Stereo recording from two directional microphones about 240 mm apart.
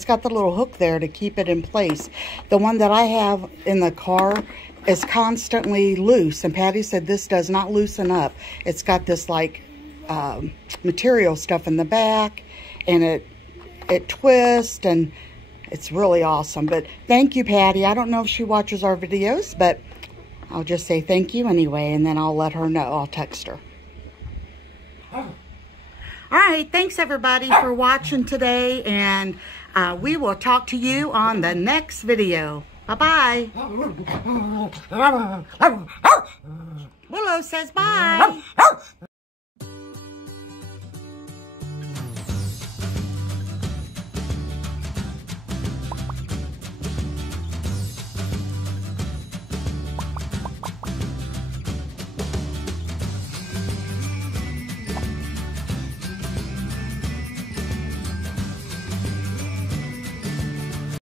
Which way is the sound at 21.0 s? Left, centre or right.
Centre.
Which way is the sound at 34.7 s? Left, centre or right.
Centre.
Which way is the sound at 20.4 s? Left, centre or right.
Centre.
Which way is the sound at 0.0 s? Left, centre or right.
Centre.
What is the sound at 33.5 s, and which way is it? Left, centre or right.
Speech, left.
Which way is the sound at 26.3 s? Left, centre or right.
Centre.